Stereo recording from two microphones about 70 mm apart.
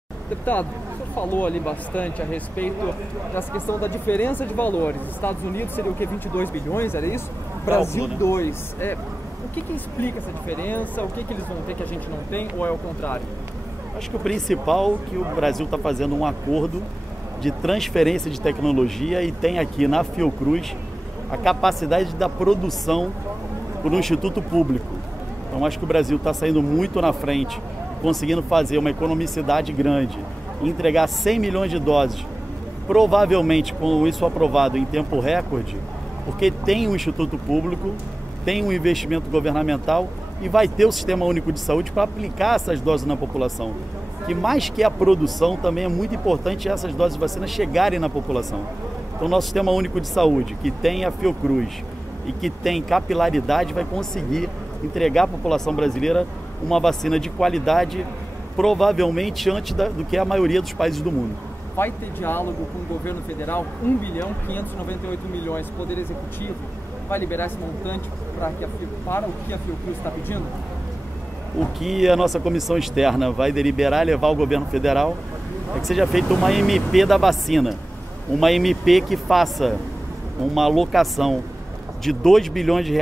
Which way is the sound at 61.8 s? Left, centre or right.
Left.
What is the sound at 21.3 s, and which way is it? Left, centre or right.
Speech, centre.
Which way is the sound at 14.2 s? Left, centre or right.
Centre.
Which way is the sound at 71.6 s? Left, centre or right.
Centre.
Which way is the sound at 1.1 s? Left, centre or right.
Left.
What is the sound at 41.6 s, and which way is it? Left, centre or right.
Speech, centre.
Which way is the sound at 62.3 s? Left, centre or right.
Left.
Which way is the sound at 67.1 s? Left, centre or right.
Left.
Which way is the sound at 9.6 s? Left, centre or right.
Left.